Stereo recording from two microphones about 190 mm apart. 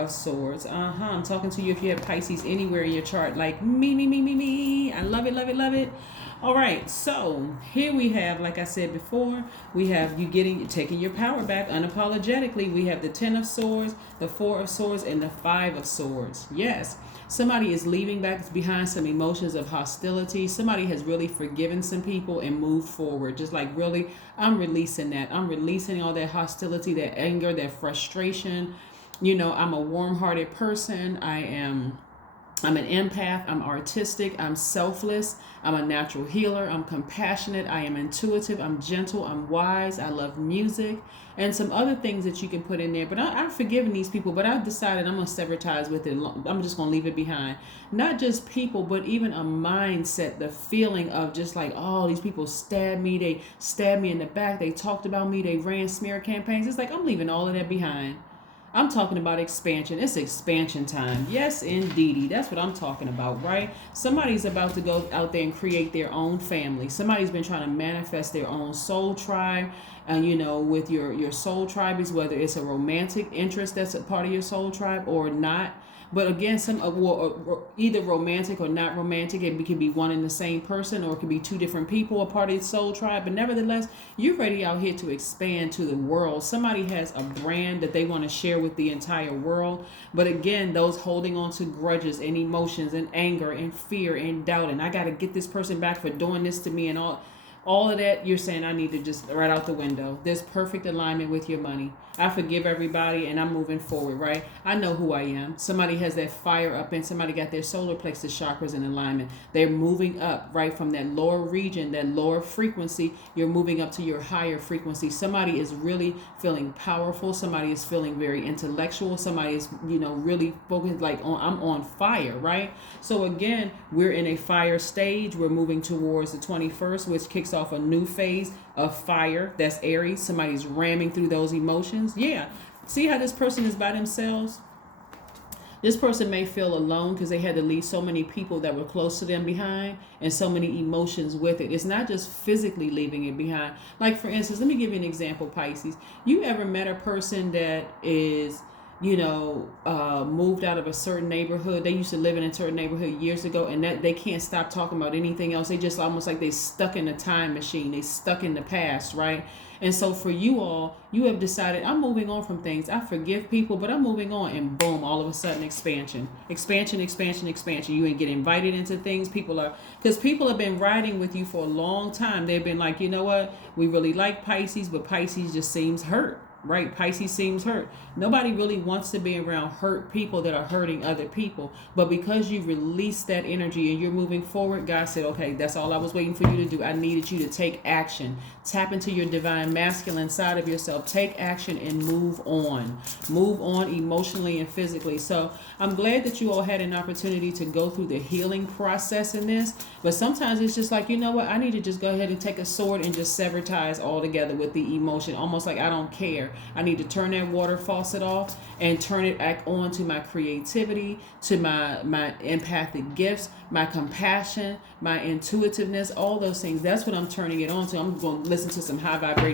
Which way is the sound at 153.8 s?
40° left (ahead or behind).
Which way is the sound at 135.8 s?
35° left (ahead or behind).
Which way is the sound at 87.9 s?
40° left (ahead or behind).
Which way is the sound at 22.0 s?
35° left (ahead or behind).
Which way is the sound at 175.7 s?
45° left (ahead or behind).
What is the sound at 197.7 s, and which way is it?
Speech, 40° left (ahead or behind).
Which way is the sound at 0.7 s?
40° left (ahead or behind).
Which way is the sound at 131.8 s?
45° left (ahead or behind).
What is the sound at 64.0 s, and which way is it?
Speech, 40° left (ahead or behind).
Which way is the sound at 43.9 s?
40° left (ahead or behind).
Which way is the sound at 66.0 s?
35° left (ahead or behind).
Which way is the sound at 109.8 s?
40° left (ahead or behind).